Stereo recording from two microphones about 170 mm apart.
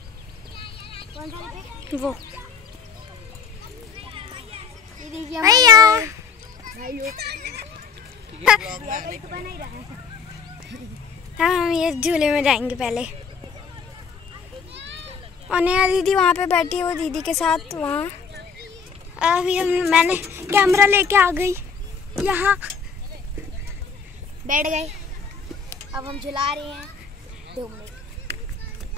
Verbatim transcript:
वो भैया हम ये झूले में जाएंगे पहले। और नया दीदी वहाँ पे बैठी है, वो दीदी के साथ वहाँ। अभी हम मैंने कैमरा लेके आ गई, यहाँ बैठ गए। अब हम झुला रहे हैं दो मिनट।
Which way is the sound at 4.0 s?
30° right (ahead or behind).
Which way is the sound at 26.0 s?
30° right (ahead or behind).